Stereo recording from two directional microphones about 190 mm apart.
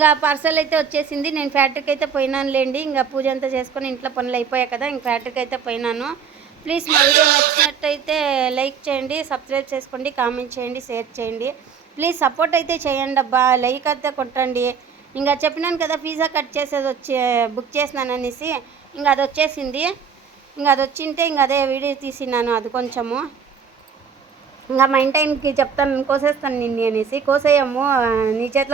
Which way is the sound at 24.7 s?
10° right (ahead or behind).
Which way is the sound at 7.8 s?
Centre (ahead or behind).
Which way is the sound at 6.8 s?
55° right (ahead or behind).